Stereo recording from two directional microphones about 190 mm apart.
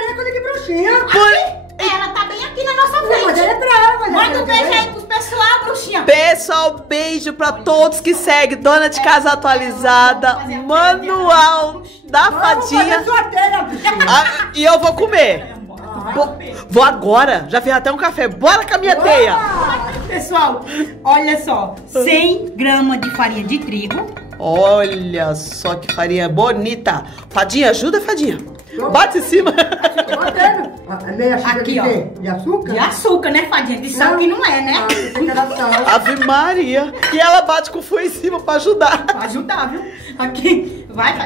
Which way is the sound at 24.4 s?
Centre (ahead or behind).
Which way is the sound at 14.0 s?
Centre (ahead or behind).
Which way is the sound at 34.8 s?
Centre (ahead or behind).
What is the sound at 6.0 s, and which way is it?
Speech, centre (ahead or behind).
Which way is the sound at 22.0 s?
40° left (ahead or behind).